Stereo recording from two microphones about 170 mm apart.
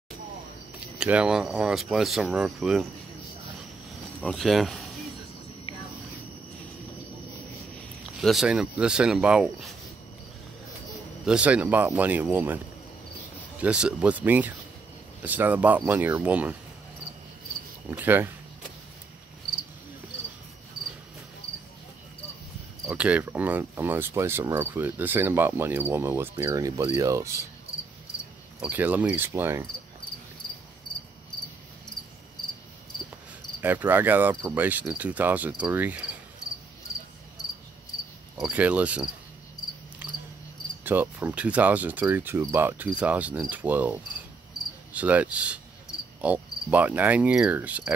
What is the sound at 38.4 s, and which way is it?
Cricket, 10° right (ahead or behind).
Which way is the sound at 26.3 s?
20° right (ahead or behind).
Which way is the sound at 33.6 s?
10° right (ahead or behind).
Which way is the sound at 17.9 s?
10° right (ahead or behind).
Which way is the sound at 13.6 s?
5° right (ahead or behind).